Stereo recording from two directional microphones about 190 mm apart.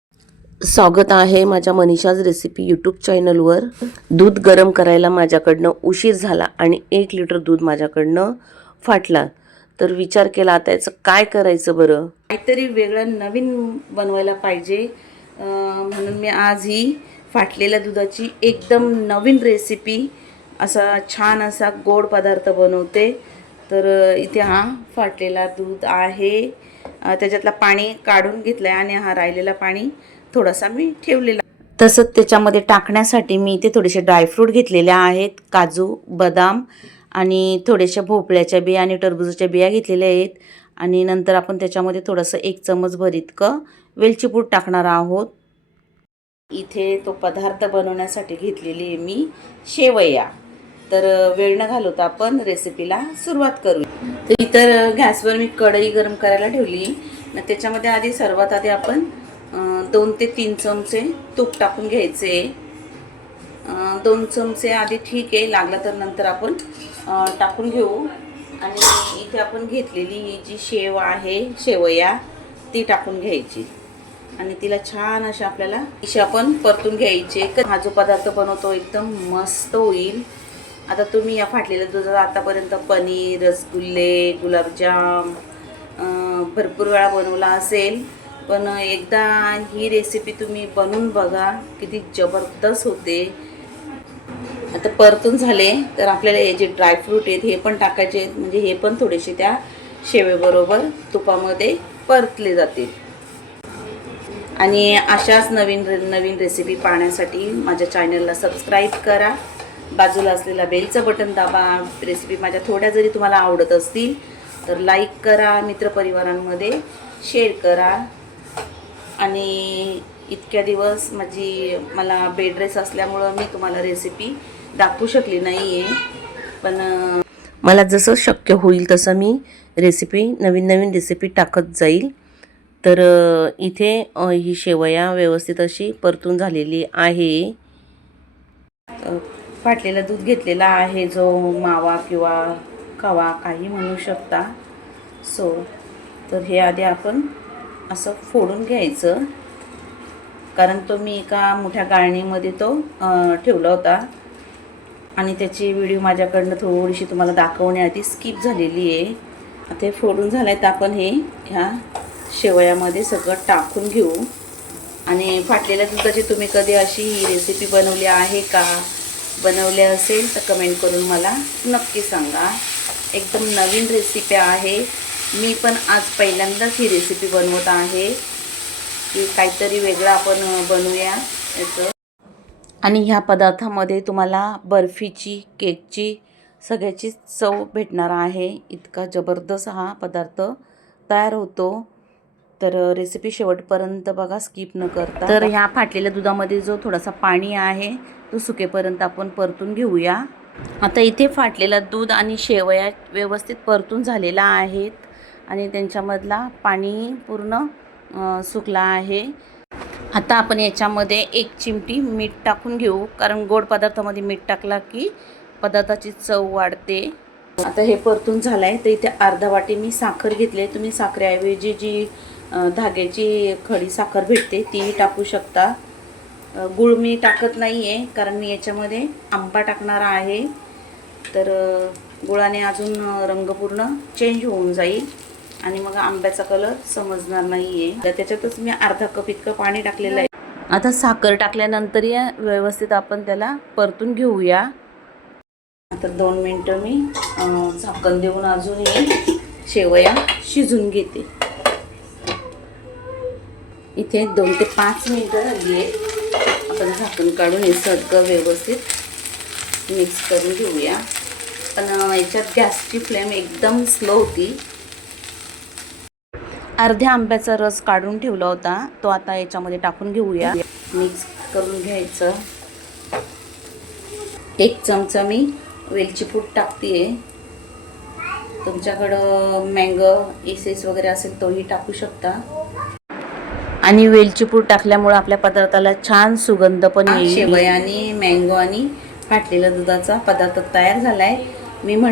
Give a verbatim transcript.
स्वागत आहे माझ्या मनीषाज रेसिपी यूट्यूब चॅनलवर। दूध गरम करायला माझ्याकडनं उशीर झाला आणि एक लिटर दूध माझ्याकडनं फाटला, तर विचार केला आता याचं काय करायचं बरं, काहीतरी वेगळं नवीन बनवायला पाहिजे। म्हणून मी आज ही फाटलेल्या दुधाची एकदम नवीन रेसिपी, असा छान असा गोड पदार्थ बनवते। तर इथे हा फाटलेला दूध आहे, त्याच्यातला पाणी काढून घेतलंय आणि हा राहिलेला पाणी थोडासा मी ठेवलेला। तसंच त्याच्यामध्ये टाकण्यासाठी मी इथे थोडेसे ड्रायफ्रूट घेतलेले आहेत, काजू, बदाम आणि थोडेशा भोपळ्याच्या बिया आणि टरबूजाच्या बिया घेतलेल्या आहेत। आणि नंतर आपण त्याच्यामध्ये थोडंसं एक चमच भर इतकं वेलची पूड टाकणार आहोत। इथे तो पदार्थ बनवण्यासाठी घेतलेली आहे मी शेवया। तर वेळ न घालवता आपण रेसिपीला सुरुवात करूया। तर इतर गॅसवर मी कढई गरम करायला ठेवली ना, त्याच्यामध्ये आधी सर्वात आधी आपण दोन ते तीन चमचे तूप टाकून घ्यायचे। दोन चमचे आधी ठीक आहे, लागला तर नंतर आपण टाकून घेऊ। आणि इथे आपण घेतलेली ही जी शेव आहे, शेवया, ती टाकून घ्यायची आणि तिला छान अशा आपल्याला अशी आपण परतून घ्यायचे। हा जो पदार्थ बनवतो एकदम मस्त होईल। आता तुम्ही या फाटलेल्या दुधात आतापर्यंत पनीर, रसगुल्ले, गुलाबजाम भरपूर वेळा बनवला असेल, पण एकदा ही रेसिपी तुम्ही बनवून बघा, किती जबरदस्त होते। आता परतून झाले तर आपल्याला हे जे ड्रायफ्रूट आहेत हे पण टाकायचे आहेत, म्हणजे हे पण थोडेसे त्या शेवेबरोबर तुपामध्ये परतले जातील। आणि अशाच नवीन नवीन रेसिपी पाहण्यासाठी माझ्या चॅनलला सबस्क्राईब करा, बाजूला असलेला बेलचं बटन दाबा। रेसिपी माझ्या थोड्या जरी तुम्हाला आवडत असतील तर लाईक करा, मित्रपरिवारांमध्ये शेअर करा। आणि इतक्या दिवस माझी मला बेड रेस्ट असल्यामुळं मी तुम्हाला रेसिपी दाखवू शकली नाही आहे, पण मला जसं शक्य होईल तसं मी रेसिपी नवीन नवीन रेसिपी टाकत जाईल। तर इथे ही शेवया व्यवस्थित अशी परतून झालेली आहे। फाटलेलं दूध घेतलेला आहे, जो मावा किंवा खवा काही म्हणू शकता। सो तर हे आधी आपण असं फोडून घ्यायचं, कारण तो मी एका मोठ्या गाळणीमध्ये तो ठेवला होता आणि त्याची व्हिडिओ माझ्याकडनं थोडीशी तुम्हाला दाखवण्याआधी स्किप झालेली आहे। आता हे फोडून झालं आहे, तर आपण हे ह्या शेवयामध्ये सगळं टाकून घेऊ। आणि फाटलेल्या दुधाची तुम्ही कधी अशी ही रेसिपी बनवली आहे का? बनवले असेल तर कमेंट करून मला नक्की सांगा। एकदम नवीन रेसिपी आहे, मी पण आज पहिल्यांदाच ही रेसिपी बनवत आहे की काहीतरी वेगळं आपण बनवूया याचं। आणि ह्या पदार्थामध्ये तुम्हाला बर्फीची, केकची सगळ्याची चव भेटणार आहे। इतका जबरदस्त हा पदार्थ तयार होतो। तर रेसिपी शेवटपर्यंत बघा, स्किप न करता। तर ह्या फाटलेल्या दुधामध्ये जो थोडासा पाणी आहे तो सुकेपर्यंत आपण परतून घेऊया। आता इथे फाटलेला दूध आणि शेवया व्यवस्थित परतून झालेला आहेत आणि त्यांच्यामधला पाणी पूर्ण सुकला आहे। आता आपण याच्यामध्ये एक चिमटी मीठ टाकून घेऊ, कारण गोड पदार्थामध्ये मीठ टाकला की पदार्थाची चव वाढते। आता हे परतून झालं आहे, तर इथे अर्धा वाटी मी साखर घेतली आहे। तुम्ही साखरेऐवजी जी धाग्याची खडी साखर भेटते तीही टाकू शकता। गूळ मी टाकत नाही आहे, कारण मी याच्यामध्ये आंबा टाकणार आहे, तर गुळाने अजून रंग पूर्ण चेंज होऊन जाईल आणि मग आंब्याचा कलर समजणार नाही आहे। तर त्याच्यातच मी अर्धा कप इतकं पाणी टाकलेलं आहे। आता साखर टाकल्यानंतर या व्यवस्थित आपण त्याला परतून घेऊया। आता दोन मिनटं मी झाकण देऊन अजूनही शेवया शिजून घेते। इथे दोन ते पाच मिनटं झाली आहे, आपण झाकण काढून हे सगळं व्यवस्थित मिक्स करून घेऊया। पण याच्यात गॅसची फ्लेम एकदम स्लो होती। अर्ध्या आंब्याचा रस काढून ठेवला होता, तो आता याच्यामध्ये टाकून घेऊया। मिक्स करून घ्यायचं। एक चमचा मी वेलची पूड टाकते। तुमच्याकडं मँगो इसेस वगैरे असेल तोही टाकू शकता। आणि वेलची पूड टाकल्यामुळे आपल्या पदार्थाला छान सुगंध पण येईल। शेवया आणि मँगो आणि फाटलेल्या दुधाचा पदार्थ तयार झालाय। मी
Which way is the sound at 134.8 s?
10° right (ahead or behind).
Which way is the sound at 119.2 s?
45° left (ahead or behind).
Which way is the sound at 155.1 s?
55° left (ahead or behind).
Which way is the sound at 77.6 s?
55° left (ahead or behind).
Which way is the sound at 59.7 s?
50° left (ahead or behind).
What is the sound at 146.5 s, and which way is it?
A woman's voice, 55° left (ahead or behind).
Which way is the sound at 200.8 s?
30° right (ahead or behind).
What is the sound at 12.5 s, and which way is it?
A woman's voice, 60° left (ahead or behind).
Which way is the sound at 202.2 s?
30° right (ahead or behind).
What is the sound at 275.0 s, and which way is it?
Speech, 40° left (ahead or behind).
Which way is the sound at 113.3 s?
50° left (ahead or behind).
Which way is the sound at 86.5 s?
55° left (ahead or behind).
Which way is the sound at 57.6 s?
45° left (ahead or behind).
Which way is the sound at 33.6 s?
5° right (ahead or behind).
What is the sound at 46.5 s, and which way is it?
A woman's voice, 35° left (ahead or behind).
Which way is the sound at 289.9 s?
45° left (ahead or behind).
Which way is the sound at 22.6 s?
60° left (ahead or behind).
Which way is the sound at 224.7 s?
30° left (ahead or behind).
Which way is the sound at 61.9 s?
45° left (ahead or behind).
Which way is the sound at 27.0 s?
55° left (ahead or behind).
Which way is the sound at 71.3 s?
25° left (ahead or behind).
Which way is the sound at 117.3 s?
60° left (ahead or behind).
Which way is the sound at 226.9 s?
35° left (ahead or behind).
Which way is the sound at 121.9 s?
55° left (ahead or behind).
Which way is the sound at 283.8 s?
20° right (ahead or behind).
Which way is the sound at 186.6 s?
15° right (ahead or behind).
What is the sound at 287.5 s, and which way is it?
A woman's voice, 50° left (ahead or behind).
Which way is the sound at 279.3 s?
55° left (ahead or behind).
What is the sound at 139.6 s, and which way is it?
A woman's voice, 50° left (ahead or behind).